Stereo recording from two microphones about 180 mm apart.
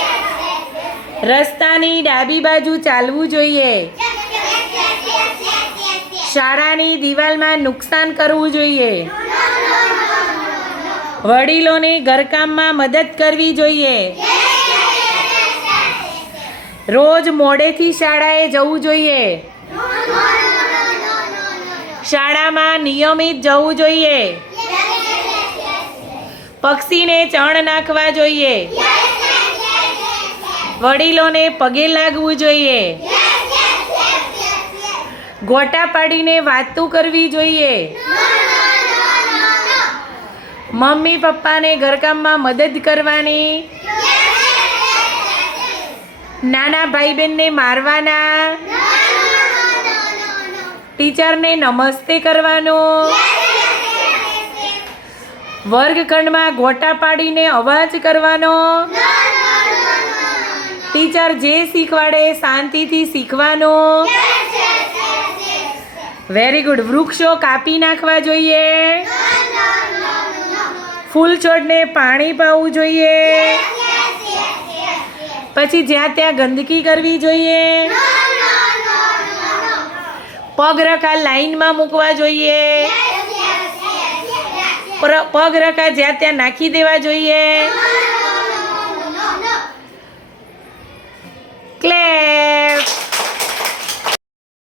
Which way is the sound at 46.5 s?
15° left (ahead or behind).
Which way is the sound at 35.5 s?
15° left (ahead or behind).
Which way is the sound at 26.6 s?
5° right (ahead or behind).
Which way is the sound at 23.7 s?
5° right (ahead or behind).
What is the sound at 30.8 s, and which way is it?
A woman's voice, 5° right (ahead or behind).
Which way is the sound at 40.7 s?
20° left (ahead or behind).